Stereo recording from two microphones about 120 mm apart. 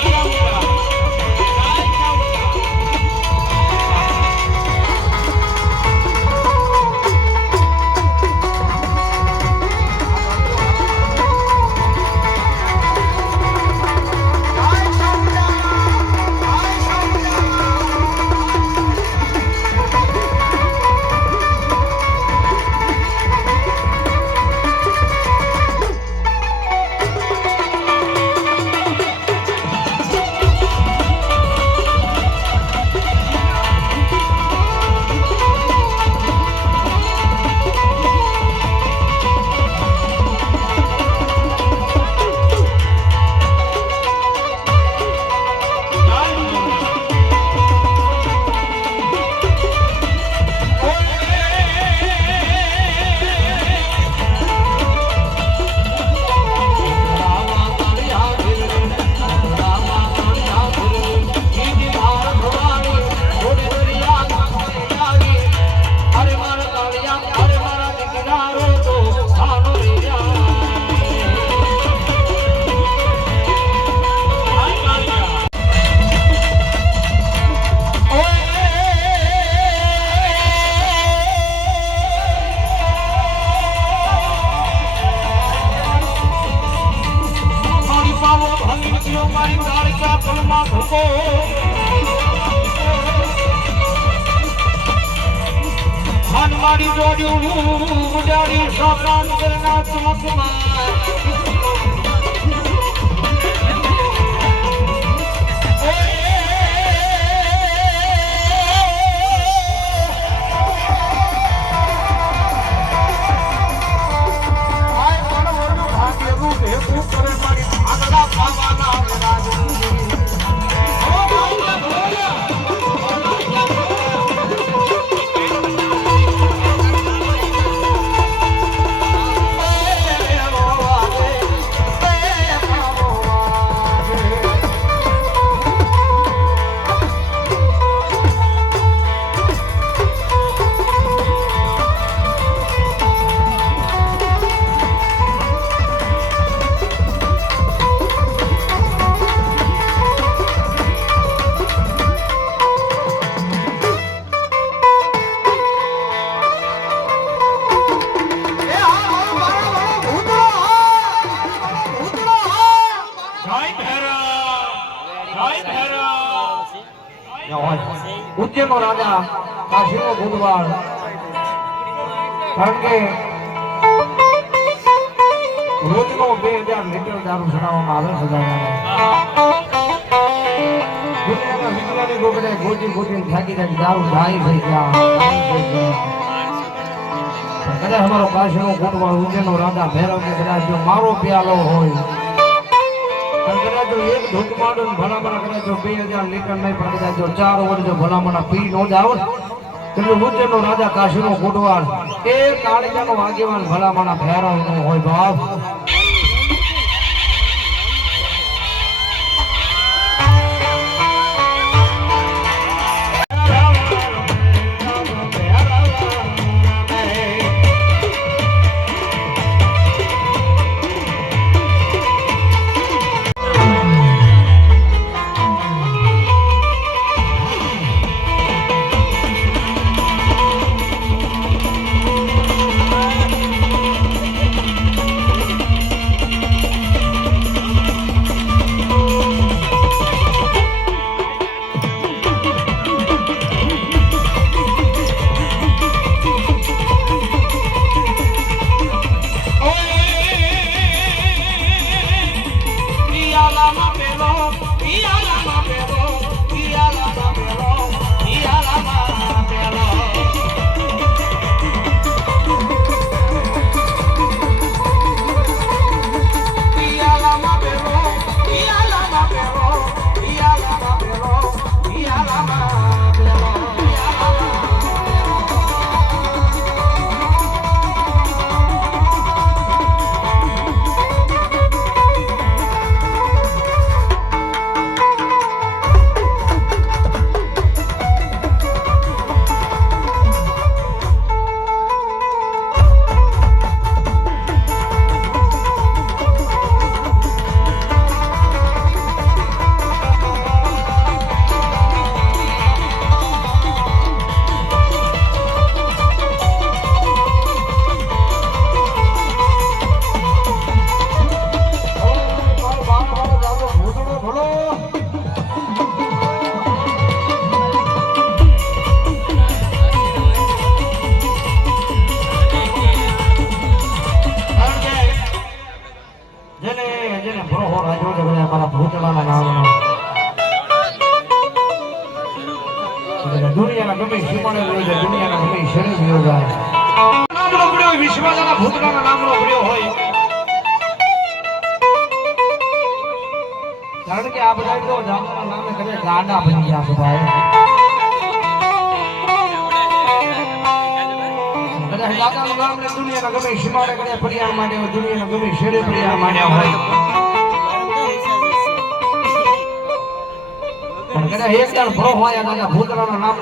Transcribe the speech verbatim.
हनुमानी जोड़ियों मुजारी सामान करना चमकमा उज्जैन राजा काशी बुधवार कारण के रोज नो बे हजार लीटर दारू सुनावવામાં આવે સદાના દુનિયાના વિજ્ઞાની લોકોને ગોજી ગોજી થાકી થાકી દારૂ ઢાઈ થઈ ગયા કદાચ અમારો કાશીનો કોટવાળ ઉજ્જૈનનો રાજા ભૈરવ કે કદાચ જો મારો પ્યાલો હોય અને કદાચ જો એક ધૂકમાડો ભલામણા કદાચ જો બે હજાર લીટર નહીં પણ કદાચ જો ચાર વર્ષ જો ભલામણા પી નો જાવ તો ઉજ્જૈનનો રાજા કાશીનો કોટવાળ એ કાળિયાનો આગેવાન ભલામણા ભૈરવ નો હોય બાપ દુનિયાના ગમે સીમાડે રહ્યો છે દુનિયાના ગમે શરીર રહ્યો જાય નામનો પડ્યો વિશ્વાના ભૂતળાના નામનો પડ્યો હોય કારણ કે આ બધા તો જામના નામે કદે ગાંડા બની ગયા છે ભાઈ કદે દાદાનું નામ ને દુનિયાના ગમે સીમાડે કદે પરિયાર માંડે હોય દુનિયાના ગમે શરીર પરિયાર માંડ્યા હોય એક દાડ ભરો હોય દાદા ભૂતળાના નામ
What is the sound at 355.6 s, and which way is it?
Speech, centre (ahead or behind).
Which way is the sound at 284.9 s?
20° left (ahead or behind).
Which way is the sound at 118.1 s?
30° left (ahead or behind).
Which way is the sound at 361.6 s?
50° left (ahead or behind).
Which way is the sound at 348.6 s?
45° left (ahead or behind).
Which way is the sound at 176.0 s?
15° right (ahead or behind).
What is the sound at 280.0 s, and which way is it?
Music, 35° left (ahead or behind).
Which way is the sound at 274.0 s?
35° left (ahead or behind).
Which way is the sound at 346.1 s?
10° right (ahead or behind).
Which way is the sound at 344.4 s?
Centre (ahead or behind).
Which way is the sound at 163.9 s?
40° left (ahead or behind).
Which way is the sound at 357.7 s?
65° left (ahead or behind).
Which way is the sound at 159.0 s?
30° left (ahead or behind).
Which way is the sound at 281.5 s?
35° left (ahead or behind).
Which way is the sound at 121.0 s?
35° left (ahead or behind).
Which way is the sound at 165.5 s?
45° left (ahead or behind).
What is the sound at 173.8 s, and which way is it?
Music, 10° right (ahead or behind).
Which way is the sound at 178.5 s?
10° right (ahead or behind).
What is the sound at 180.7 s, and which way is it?
Music, 5° right (ahead or behind).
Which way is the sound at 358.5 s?
Centre (ahead or behind).